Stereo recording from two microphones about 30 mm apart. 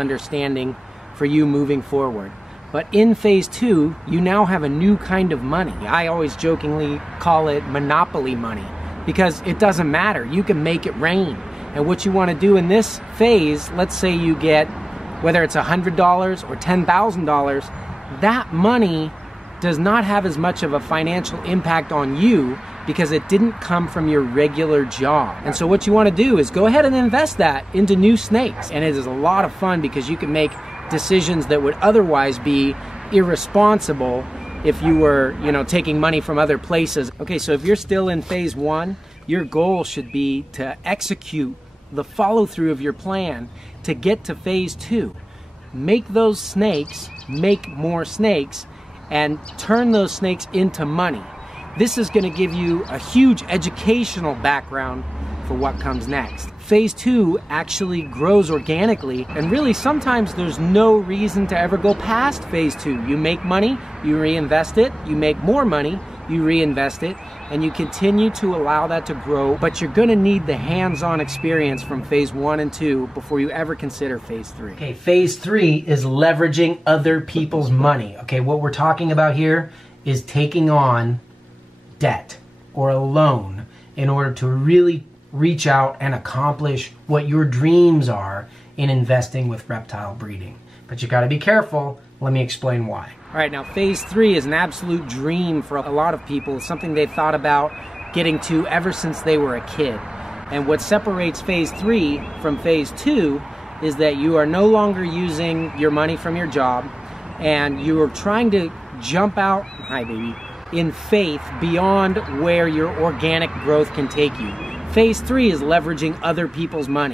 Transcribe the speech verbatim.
understanding for you moving forward. But in phase two, you now have a new kind of money. I always jokingly call it monopoly money, because it doesn't matter. You can make it rain. And what you want to do in this phase, let's say you get, whether it's one hundred dollars or ten thousand dollars, that money does not have as much of a financial impact on you because it didn't come from your regular job. And so what you want to do is go ahead and invest that into new snakes. And it is a lot of fun because you can make decisions that would otherwise be irresponsible if you were, you know, taking money from other places. Okay, so if you're still in phase one, your goal should be to execute the follow-through of your plan to get to phase two. Make those snakes, make more snakes, and turn those snakes into money. This is going to give you a huge educational background for what comes next. Phase two actually grows organically, and really sometimes there's no reason to ever go past phase two. You make money, you reinvest it, you make more money, you reinvest it, and you continue to allow that to grow, but you're gonna need the hands-on experience from phase one and two before you ever consider phase three. Okay, phase three is leveraging other people's money. Okay, what we're talking about here is taking on debt or a loan in order to really reach out and accomplish what your dreams are in investing with reptile breeding. But you gotta be careful. Let me explain why. All right, now phase three is an absolute dream for a lot of people. It's something they've thought about getting to ever since they were a kid. And what separates phase three from phase two is that you are no longer using your money from your job, and you are trying to jump out, hi baby, in faith beyond where your organic growth can take you. Phase three is leveraging other people's money.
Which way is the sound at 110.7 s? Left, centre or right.
Centre.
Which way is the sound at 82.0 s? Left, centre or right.
Centre.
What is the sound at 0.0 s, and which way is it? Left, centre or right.
Speech, centre.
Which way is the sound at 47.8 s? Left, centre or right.
Centre.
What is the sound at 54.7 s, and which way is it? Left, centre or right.
Speech, centre.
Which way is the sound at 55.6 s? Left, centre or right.
Centre.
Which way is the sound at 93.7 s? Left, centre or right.
Centre.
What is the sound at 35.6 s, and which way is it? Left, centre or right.
Speech, centre.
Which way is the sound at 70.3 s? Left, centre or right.
Centre.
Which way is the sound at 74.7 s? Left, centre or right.
Centre.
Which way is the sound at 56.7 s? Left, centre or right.
Centre.